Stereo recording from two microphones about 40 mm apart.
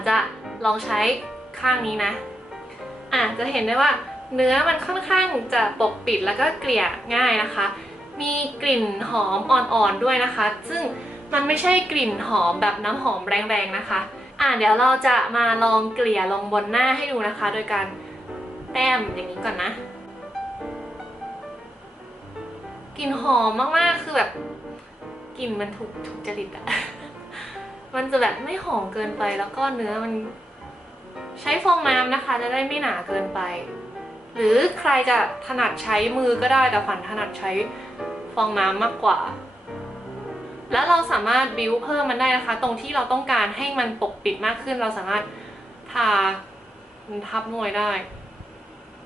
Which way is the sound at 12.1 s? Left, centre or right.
Centre.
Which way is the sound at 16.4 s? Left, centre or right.
Centre.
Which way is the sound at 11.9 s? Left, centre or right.
Centre.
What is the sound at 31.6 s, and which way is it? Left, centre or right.
A woman's voice, centre.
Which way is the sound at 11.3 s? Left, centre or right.
Right.